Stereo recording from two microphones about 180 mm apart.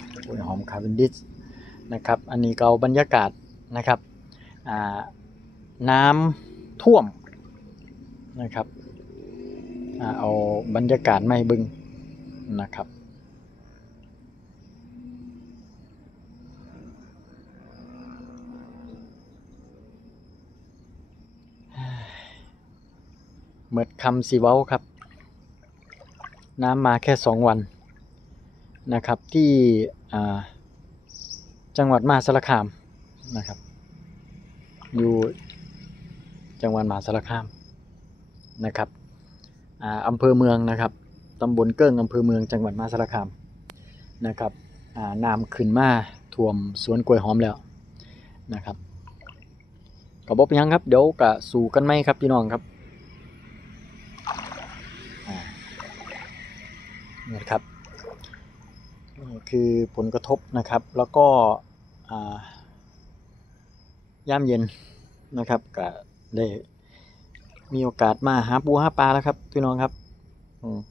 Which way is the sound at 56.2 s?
65° right (ahead or behind).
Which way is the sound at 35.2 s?
20° left (ahead or behind).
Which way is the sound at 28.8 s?
5° left (ahead or behind).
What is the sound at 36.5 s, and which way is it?
Speech, 5° left (ahead or behind).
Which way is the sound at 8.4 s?
5° left (ahead or behind).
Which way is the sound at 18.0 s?
40° right (ahead or behind).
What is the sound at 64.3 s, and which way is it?
A man's voice, centre (ahead or behind).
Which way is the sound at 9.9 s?
5° left (ahead or behind).